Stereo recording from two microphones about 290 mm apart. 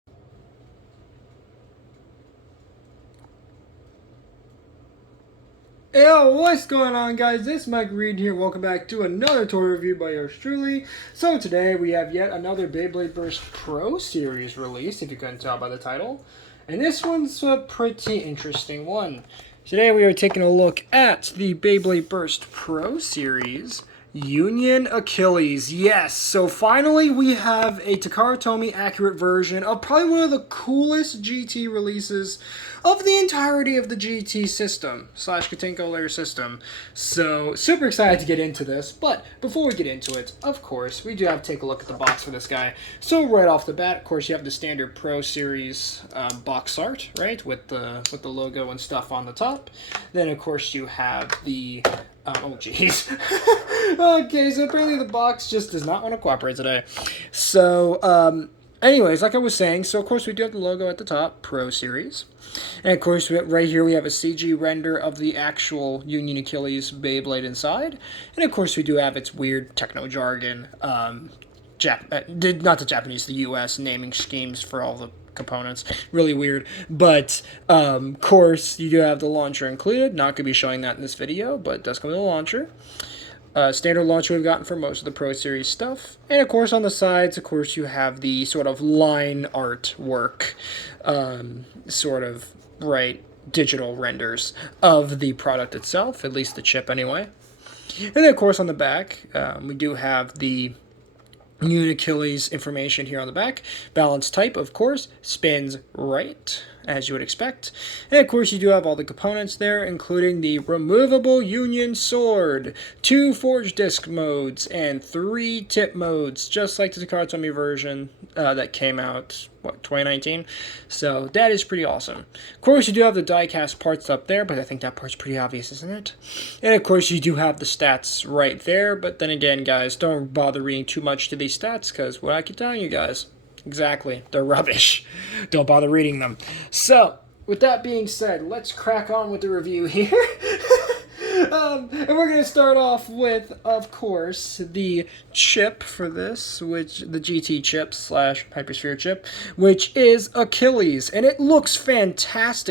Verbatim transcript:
Yo, what's going on, guys? This is Mike Reed here. Welcome back to another toy review by yours truly. So today we have yet another Beyblade Burst Pro Series release, if you couldn't tell by the title. And this one's a pretty interesting one. Today we are taking a look at the Beyblade Burst Pro Series Union Achilles. Yes, so finally we have a Takara Tomy accurate version of probably one of the coolest G T releases of the entirety of the G T system slash Katenko layer system. So super excited to get into this, but before we get into it, of course, we do have to take a look at the box for this guy. So right off the bat, of course, you have the standard Pro Series uh, box art, right, with the with the logo and stuff on the top. Then of course you have the Um, oh, jeez. Okay, so apparently the box just does not want to cooperate today. So, um, anyways, like I was saying, so of course we do have the logo at the top, Pro Series. And of course, right here we have a C G render of the actual Union Achilles Beyblade inside. And of course we do have its weird techno jargon, um, Jap uh, not the Japanese, the U S naming schemes for all the components. Really weird. But, um, of course, you do have the launcher included. Not going to be showing that in this video, but it does come with a launcher. Uh, standard launcher we've gotten for most of the Pro Series stuff. And, of course, on the sides, of course, you have the sort of line art work, um, sort of, right, digital renders of the product itself, at least the chip anyway. And then, of course, on the back, um, we do have the Union Achilles information here on the back. Balance type, of course, spins right, as you would expect. And of course, you do have all the components there, including the removable Union sword, two forge disc modes, and three tip modes, just like the Takara Tomy version uh, that came out, what, twenty nineteen? So that is pretty awesome. Of course, you do have the die-cast parts up there, but I think that part's pretty obvious, isn't it? And of course, you do have the stats right there, but then again, guys, don't bother reading too much to these stats, because what I keep telling you guys, exactly, they're rubbish. Don't bother reading them. So, with that being said, let's crack on with the review here. um, and we're going to start off with, of course, the chip for this, which the G T chip slash Hypersphere chip, which is Achilles. And it looks fantastic.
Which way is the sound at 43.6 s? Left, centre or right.
Centre.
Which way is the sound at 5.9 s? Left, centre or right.
Centre.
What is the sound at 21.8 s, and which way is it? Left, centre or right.
Speech, centre.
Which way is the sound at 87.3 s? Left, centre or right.
Centre.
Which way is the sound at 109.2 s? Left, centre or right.
Centre.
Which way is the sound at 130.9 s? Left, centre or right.
Left.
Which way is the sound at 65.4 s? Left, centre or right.
Centre.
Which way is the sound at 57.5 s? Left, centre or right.
Centre.